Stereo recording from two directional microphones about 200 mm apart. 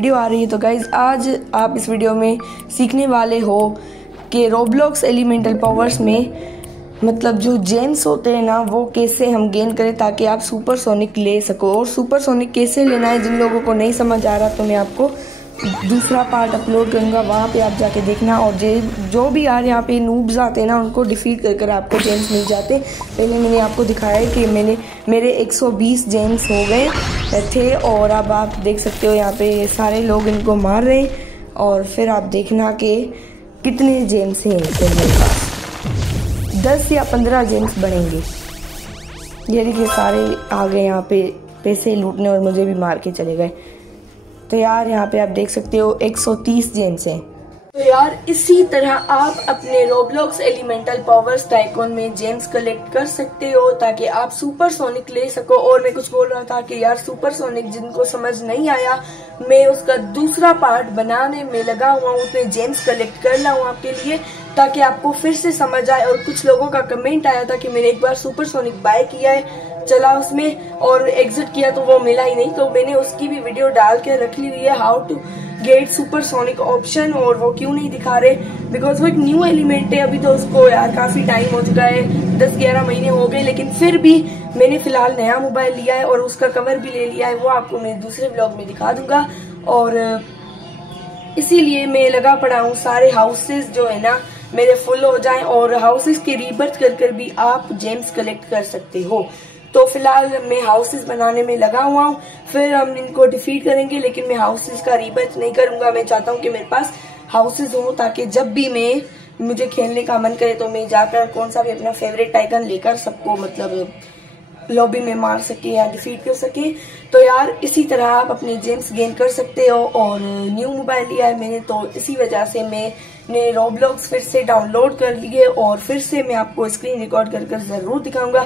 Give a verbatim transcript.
Video आ रही है। तो गाइज आज आप इस वीडियो में सीखने वाले हो कि रोब्लॉक्स एलिमेंटल पावर्स में मतलब जो जेम्स होते हैं ना वो कैसे हम गेन करें ताकि आप सुपरसोनिक ले सको। और सुपरसोनिक कैसे लेना है, जिन लोगों को नहीं समझ आ रहा तो मैं आपको दूसरा पार्ट अपलोड करूँगा, वहाँ पे आप जाके देखना। और जो भी यार यहाँ पे नूब्स आते हैं ना उनको डिफीट कर कर आपको जेम्स मिल जाते। पहले मैंने आपको दिखाया है कि मैंने मेरे एक सौ बीस जेम्स हो गए थे और अब आप देख सकते हो यहाँ पे सारे लोग इनको मार रहे हैं और फिर आप देखना कि कितने जेम्स हैं मेरे पास। दस या पंद्रह जेम्स बढ़ेंगे। ये देखिए सारे आ गए यहाँ पे पैसे लूटने और मुझे भी मार के चले गए। तो यार यहाँ पे आप देख सकते हो एक सौ तीस जेम्स हैं। तो यार इसी तरह आप अपने रोब्लॉक्स एलिमेंटल पावर्स टाइकून में जेम्स कलेक्ट कर सकते हो ताकि आप सुपरसोनिक ले सको। और मैं कुछ बोल रहा था कि यार सुपरसोनिक जिनको समझ नहीं आया, मैं उसका दूसरा पार्ट बनाने में लगा हुआ हूँ, उसमें जेम्स कलेक्ट कर रहा हूँ आपके लिए ताकि आपको फिर से समझ आए। और कुछ लोगों का कमेंट आया था कि मैंने एक बार सुपरसोनिक बाय किया है, चला उसमें और एग्जिट किया तो वो मिला ही नहीं, तो मैंने उसकी भी वीडियो डाल के रख ली हुई है, how to get supersonic option. और वो क्यों नहीं दिखा रहे, बिकॉज वो एक न्यू एलिमेंट है, अभी तो उसको यार काफी टाइम हो चुका है, दस ग्यारह महीने हो गए, लेकिन फिर भी मैंने फिलहाल नया मोबाइल लिया है और उसका कवर भी ले लिया है, वो आपको मैं दूसरे ब्लॉग में दिखा दूंगा। और इसीलिए मैं लगा पड़ा हूँ सारे हाउसेस जो है ना मेरे फुल हो जाएं और हाउसेस की रीबर्थ कर कर भी आप जेम्स कलेक्ट कर सकते हो। तो फिलहाल मैं हाउसेस बनाने में लगा हुआ हूँ, फिर हम इनको डिफीट करेंगे, लेकिन मैं हाउसेस का रीबर्थ नहीं करूंगा। मैं चाहता हूँ कि मेरे पास हाउसेस हो ताकि जब भी मैं मुझे खेलने का मन करे तो मैं जाकर कौन सा भी अपना फेवरेट टाइकन लेकर सबको मतलब लॉबी में मार सके या डिफीट कर सके। तो यार इसी तरह आप अपने जेम्स गेन कर सकते हो। और न्यू मोबाइल लिया है मैंने तो इसी वजह से मैंने रोब्लॉक्स फिर से डाउनलोड कर लिए और फिर से मैं आपको स्क्रीन रिकॉर्ड कर कर जरूर दिखाऊंगा।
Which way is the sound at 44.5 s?
10° right (ahead or behind).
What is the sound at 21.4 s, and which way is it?
Speech, 20° right (ahead or behind).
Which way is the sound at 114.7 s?
10° left (ahead or behind).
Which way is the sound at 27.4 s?
10° right (ahead or behind).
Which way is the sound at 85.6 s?
5° left (ahead or behind).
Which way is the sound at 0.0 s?
Centre (ahead or behind).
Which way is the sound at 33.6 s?
10° right (ahead or behind).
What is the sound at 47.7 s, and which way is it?
A woman's voice, centre (ahead or behind).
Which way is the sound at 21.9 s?
Centre (ahead or behind).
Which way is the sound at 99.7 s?
10° left (ahead or behind).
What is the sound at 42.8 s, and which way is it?
A woman's voice, 10° right (ahead or behind).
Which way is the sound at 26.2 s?
Centre (ahead or behind).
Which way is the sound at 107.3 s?
10° left (ahead or behind).